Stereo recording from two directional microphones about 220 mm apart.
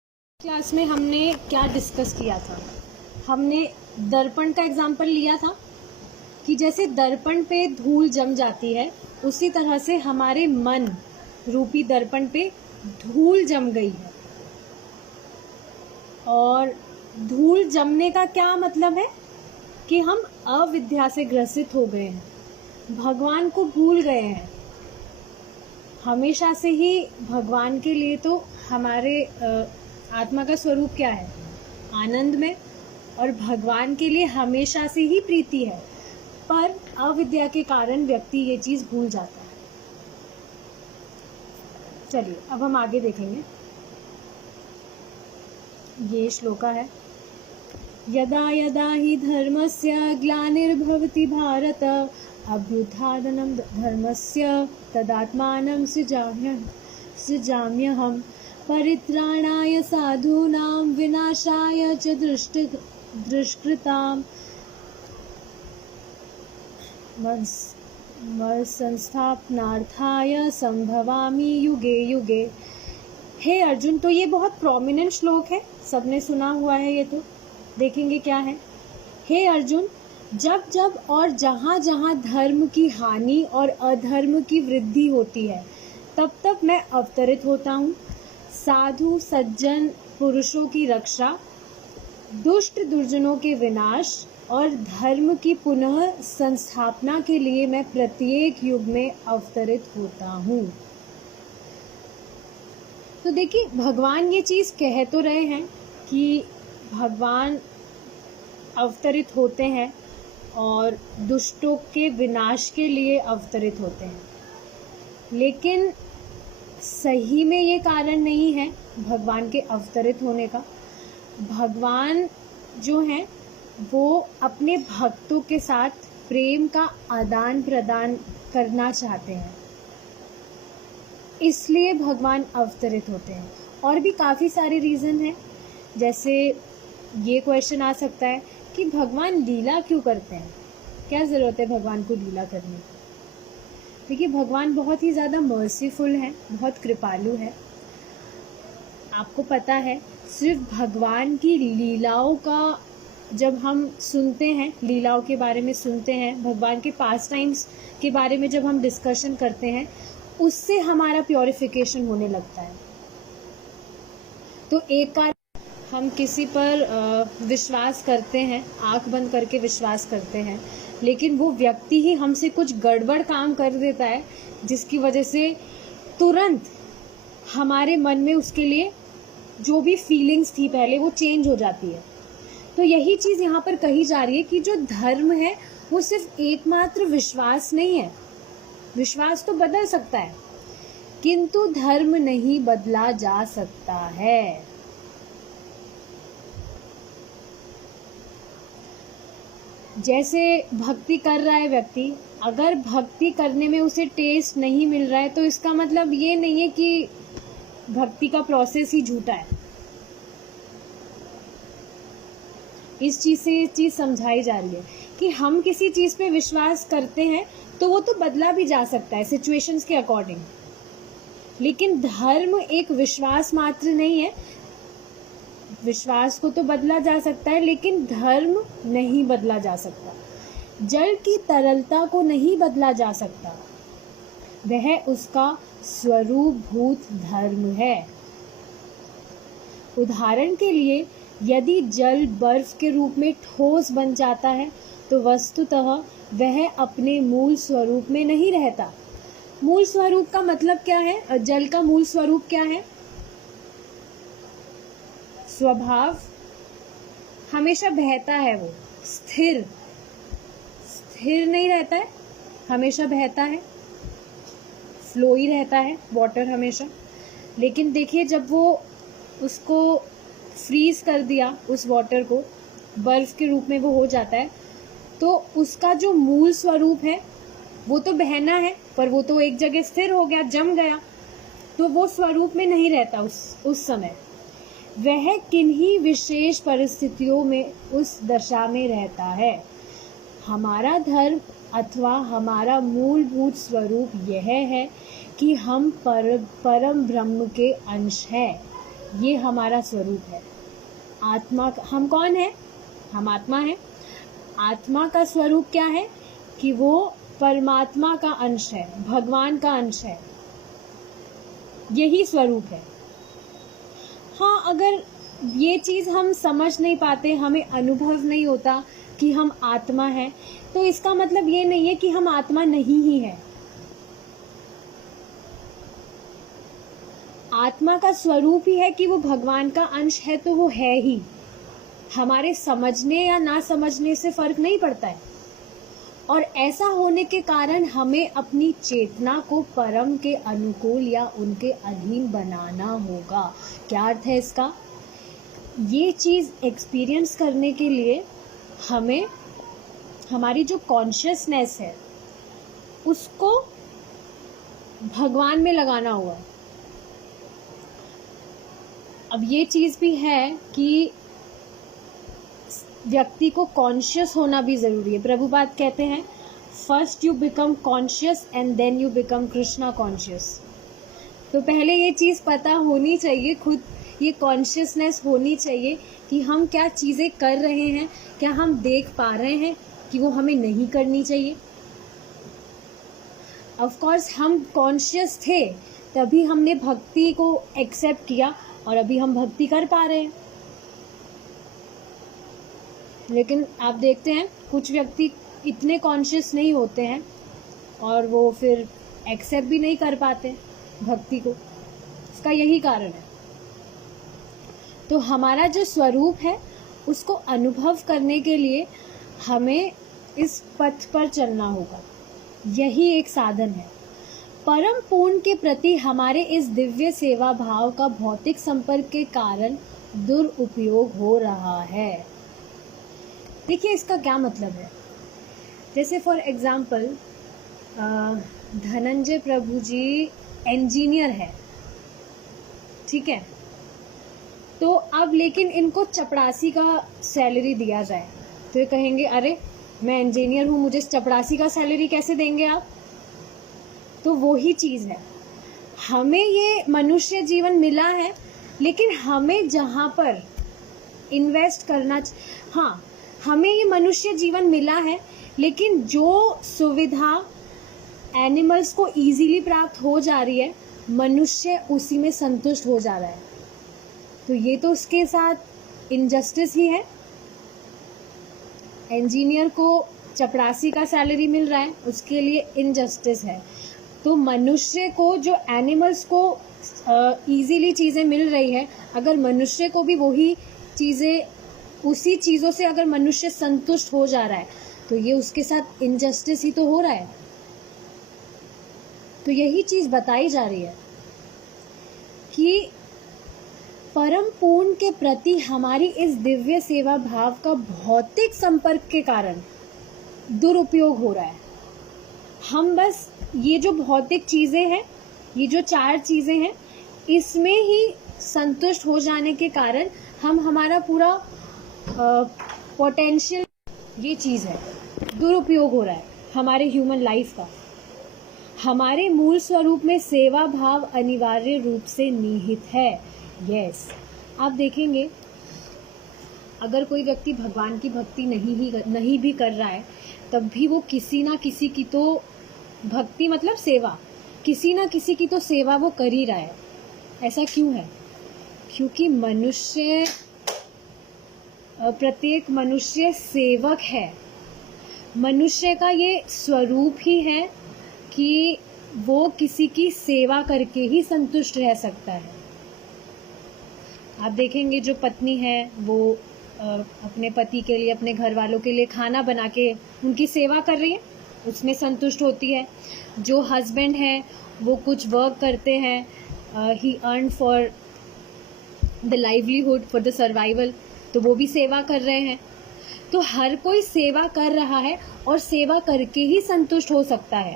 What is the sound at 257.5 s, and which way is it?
A woman's voice, 45° right (ahead or behind).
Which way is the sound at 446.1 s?
45° right (ahead or behind).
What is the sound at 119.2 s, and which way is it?
Speech, 35° right (ahead or behind).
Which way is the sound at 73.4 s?
40° right (ahead or behind).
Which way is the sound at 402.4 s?
45° right (ahead or behind).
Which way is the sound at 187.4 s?
40° right (ahead or behind).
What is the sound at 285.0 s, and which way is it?
Speech, 40° right (ahead or behind).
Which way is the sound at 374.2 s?
45° right (ahead or behind).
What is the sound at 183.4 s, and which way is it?
A woman's voice, 40° right (ahead or behind).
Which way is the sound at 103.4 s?
45° right (ahead or behind).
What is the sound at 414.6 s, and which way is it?
Speech, 45° right (ahead or behind).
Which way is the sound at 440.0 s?
45° right (ahead or behind).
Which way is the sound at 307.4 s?
45° right (ahead or behind).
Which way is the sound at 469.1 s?
45° right (ahead or behind).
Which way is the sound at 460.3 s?
40° right (ahead or behind).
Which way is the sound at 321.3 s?
40° right (ahead or behind).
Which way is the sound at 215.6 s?
40° right (ahead or behind).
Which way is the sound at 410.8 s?
45° right (ahead or behind).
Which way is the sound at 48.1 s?
40° right (ahead or behind).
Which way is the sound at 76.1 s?
40° right (ahead or behind).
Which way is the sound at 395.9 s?
40° right (ahead or behind).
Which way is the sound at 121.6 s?
45° right (ahead or behind).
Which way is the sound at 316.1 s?
40° right (ahead or behind).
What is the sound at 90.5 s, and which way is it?
Speech, 40° right (ahead or behind).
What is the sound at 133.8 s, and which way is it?
A woman's voice, 45° right (ahead or behind).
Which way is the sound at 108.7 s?
40° right (ahead or behind).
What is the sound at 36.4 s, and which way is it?
A woman's voice, 50° right (ahead or behind).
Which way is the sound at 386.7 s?
45° right (ahead or behind).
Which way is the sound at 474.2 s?
45° right (ahead or behind).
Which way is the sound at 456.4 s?
45° right (ahead or behind).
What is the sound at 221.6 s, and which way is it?
A woman's voice, 40° right (ahead or behind).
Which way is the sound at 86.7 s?
40° right (ahead or behind).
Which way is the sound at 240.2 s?
40° right (ahead or behind).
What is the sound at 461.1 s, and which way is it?
A woman's voice, 45° right (ahead or behind).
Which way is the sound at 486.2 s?
45° right (ahead or behind).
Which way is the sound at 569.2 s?
40° right (ahead or behind).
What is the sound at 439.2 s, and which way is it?
A woman's voice, 40° right (ahead or behind).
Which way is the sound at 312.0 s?
40° right (ahead or behind).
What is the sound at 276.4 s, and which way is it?
A woman's voice, 40° right (ahead or behind).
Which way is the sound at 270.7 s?
40° right (ahead or behind).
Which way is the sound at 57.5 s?
45° right (ahead or behind).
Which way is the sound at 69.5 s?
45° right (ahead or behind).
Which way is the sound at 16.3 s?
45° right (ahead or behind).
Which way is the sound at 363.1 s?
40° right (ahead or behind).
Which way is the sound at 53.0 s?
45° right (ahead or behind).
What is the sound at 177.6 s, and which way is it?
Speech, 45° right (ahead or behind).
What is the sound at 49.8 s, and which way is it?
Speech, 40° right (ahead or behind).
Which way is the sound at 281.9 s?
45° right (ahead or behind).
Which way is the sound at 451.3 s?
45° right (ahead or behind).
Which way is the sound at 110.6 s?
55° right (ahead or behind).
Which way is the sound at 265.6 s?
45° right (ahead or behind).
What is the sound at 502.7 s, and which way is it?
A woman's voice, 40° right (ahead or behind).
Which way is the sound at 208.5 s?
45° right (ahead or behind).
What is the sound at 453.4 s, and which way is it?
A woman's voice, 45° right (ahead or behind).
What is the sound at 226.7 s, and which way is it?
A woman's voice, 40° right (ahead or behind).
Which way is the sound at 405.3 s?
45° right (ahead or behind).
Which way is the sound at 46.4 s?
50° right (ahead or behind).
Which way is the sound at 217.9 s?
45° right (ahead or behind).